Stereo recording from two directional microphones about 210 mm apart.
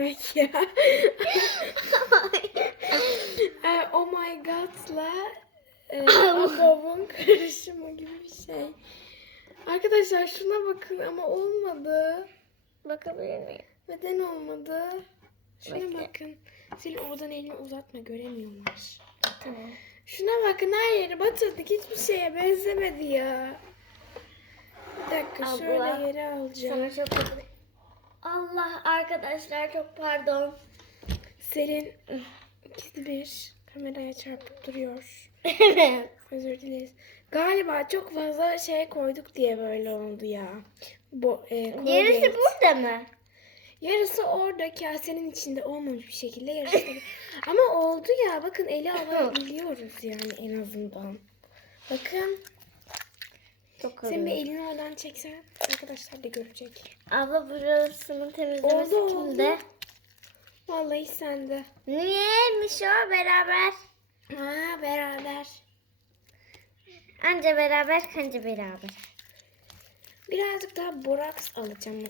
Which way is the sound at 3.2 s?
60° left (ahead or behind).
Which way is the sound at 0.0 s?
55° left (ahead or behind).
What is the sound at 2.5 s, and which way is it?
Laughter, 50° left (ahead or behind).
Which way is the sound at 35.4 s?
40° right (ahead or behind).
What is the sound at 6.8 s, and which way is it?
Speech, 55° left (ahead or behind).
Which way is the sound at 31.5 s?
50° left (ahead or behind).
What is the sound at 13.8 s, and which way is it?
Speech, 55° left (ahead or behind).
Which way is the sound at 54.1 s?
45° left (ahead or behind).